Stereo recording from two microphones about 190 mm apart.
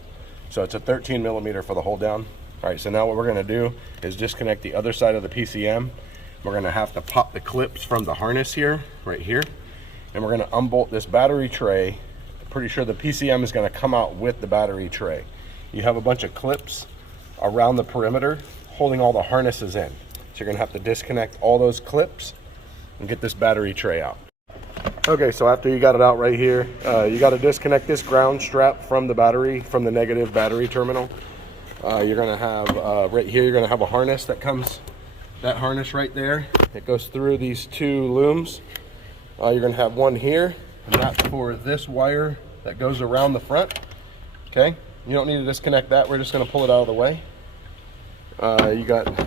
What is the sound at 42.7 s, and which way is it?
A man's voice, 25° left (ahead or behind).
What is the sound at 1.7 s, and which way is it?
Speech, 10° right (ahead or behind).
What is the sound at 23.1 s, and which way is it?
Speech, 15° right (ahead or behind).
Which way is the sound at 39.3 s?
20° right (ahead or behind).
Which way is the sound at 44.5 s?
25° right (ahead or behind).